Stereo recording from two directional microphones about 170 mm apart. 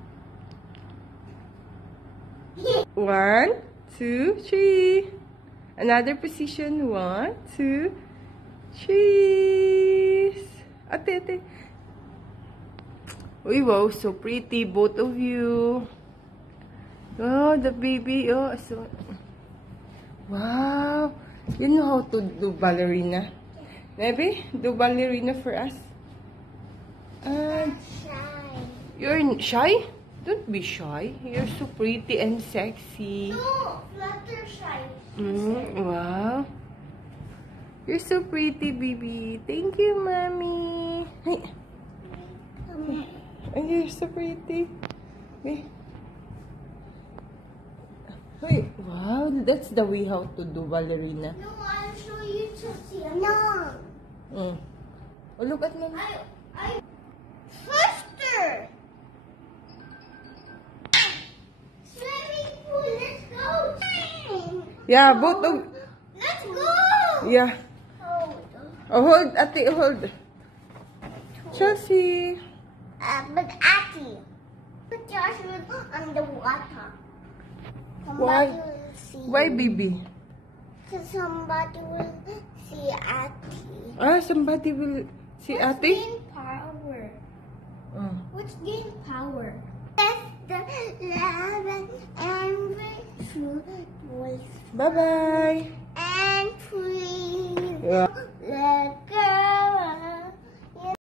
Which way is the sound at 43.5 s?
35° left (ahead or behind).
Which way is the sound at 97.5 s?
20° left (ahead or behind).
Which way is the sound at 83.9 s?
35° left (ahead or behind).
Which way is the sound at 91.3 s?
20° left (ahead or behind).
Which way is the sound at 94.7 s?
30° left (ahead or behind).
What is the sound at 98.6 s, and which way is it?
Child singing, 20° left (ahead or behind).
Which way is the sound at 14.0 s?
5° left (ahead or behind).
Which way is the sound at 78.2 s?
30° left (ahead or behind).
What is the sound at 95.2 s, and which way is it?
Child singing, 15° left (ahead or behind).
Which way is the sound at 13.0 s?
15° left (ahead or behind).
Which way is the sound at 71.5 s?
25° left (ahead or behind).